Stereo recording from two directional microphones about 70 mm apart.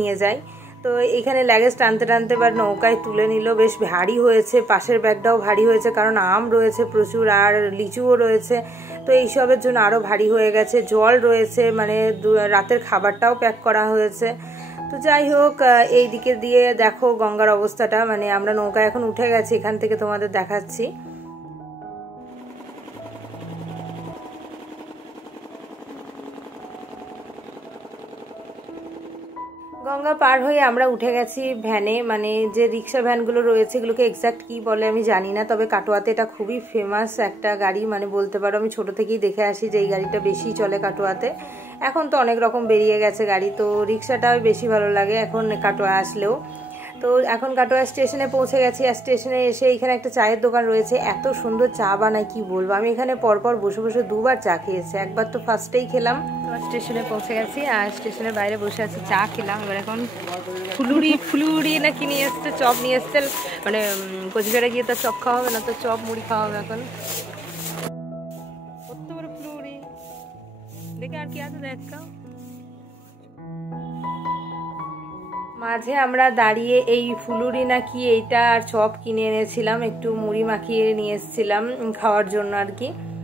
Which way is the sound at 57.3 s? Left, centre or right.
Centre.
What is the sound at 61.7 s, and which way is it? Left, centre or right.
Music, centre.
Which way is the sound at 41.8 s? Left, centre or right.
Right.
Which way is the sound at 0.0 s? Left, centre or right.
Right.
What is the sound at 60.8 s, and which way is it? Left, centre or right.
Speech, centre.